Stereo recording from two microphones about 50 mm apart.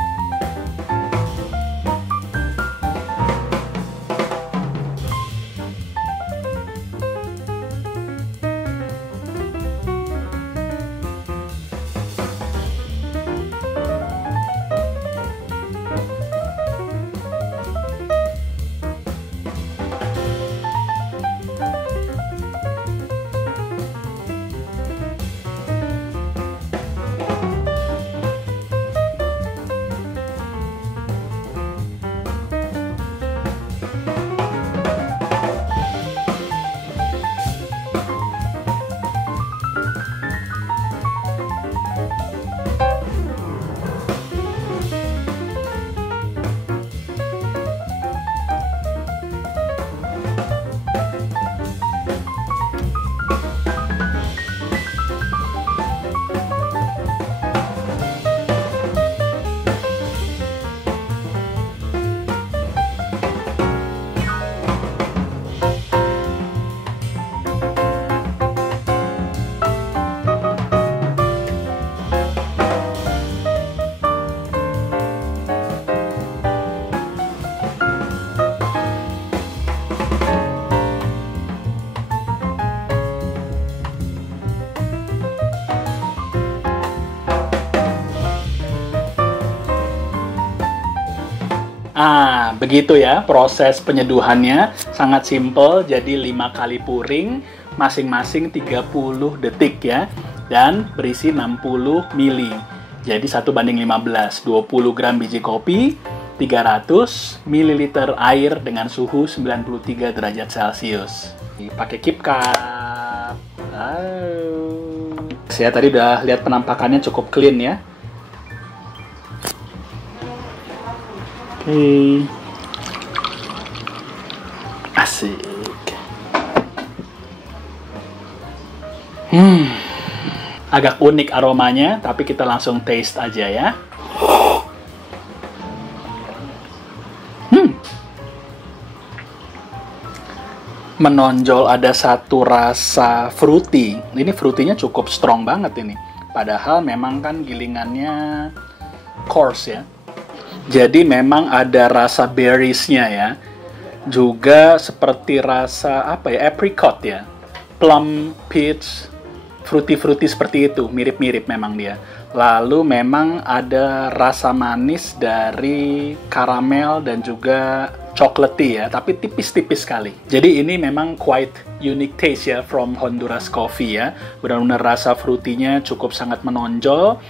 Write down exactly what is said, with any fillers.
Ah, begitu ya proses penyeduhannya, sangat simple. Jadi lima kali puring, masing-masing tiga puluh detik ya, dan berisi enam puluh mili. Jadi satu banding lima belas, dua puluh gram biji kopi, tiga ratus mililiter air dengan suhu sembilan puluh tiga derajat Celcius. Pakai KeepCup. Oh. Saya tadi udah lihat penampakannya cukup clean ya. Oke, asik. Hmm, agak unik aromanya, tapi kita langsung taste aja ya. Hmm, menonjol ada satu rasa fruity. Ini fruitynya cukup strong banget ini. Padahal memang kan gilingannya coarse ya. Jadi memang ada rasa berries-nya ya. Juga seperti rasa apa ya, apricot ya. Plum, peach, fruity-fruity seperti itu, mirip-mirip memang dia. Lalu memang ada rasa manis dari karamel dan juga chocolatey ya, tapi tipis-tipis sekali. Jadi ini memang quite unique taste ya from Honduras Coffee ya. Benar-benar rasa fruity-nya cukup sangat menonjol.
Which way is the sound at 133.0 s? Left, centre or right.
Centre.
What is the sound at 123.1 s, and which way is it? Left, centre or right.
Drip, centre.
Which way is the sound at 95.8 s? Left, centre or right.
Right.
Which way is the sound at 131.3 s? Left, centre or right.
Centre.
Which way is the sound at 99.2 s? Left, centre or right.
Centre.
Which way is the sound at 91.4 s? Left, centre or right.
Centre.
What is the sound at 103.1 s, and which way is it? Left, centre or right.
Speech, centre.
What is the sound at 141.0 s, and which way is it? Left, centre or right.
Speech, centre.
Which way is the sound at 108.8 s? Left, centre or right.
Right.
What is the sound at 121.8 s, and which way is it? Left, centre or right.
Speech, centre.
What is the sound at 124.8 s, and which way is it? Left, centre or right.
Speech, centre.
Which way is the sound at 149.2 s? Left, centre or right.
Centre.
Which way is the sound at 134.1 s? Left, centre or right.
Centre.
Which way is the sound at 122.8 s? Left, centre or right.
Centre.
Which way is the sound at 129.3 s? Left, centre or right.
Centre.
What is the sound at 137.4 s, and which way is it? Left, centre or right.
Music, centre.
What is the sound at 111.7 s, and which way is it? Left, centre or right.
Speech, right.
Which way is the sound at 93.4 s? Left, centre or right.
Right.